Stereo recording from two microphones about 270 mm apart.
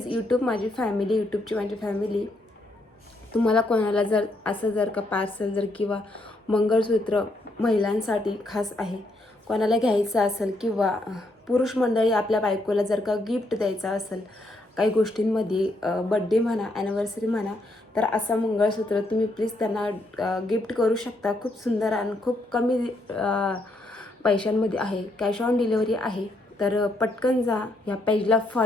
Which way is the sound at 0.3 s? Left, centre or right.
Centre.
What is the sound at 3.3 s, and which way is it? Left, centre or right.
A woman's voice, centre.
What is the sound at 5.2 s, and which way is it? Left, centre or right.
A woman's voice, centre.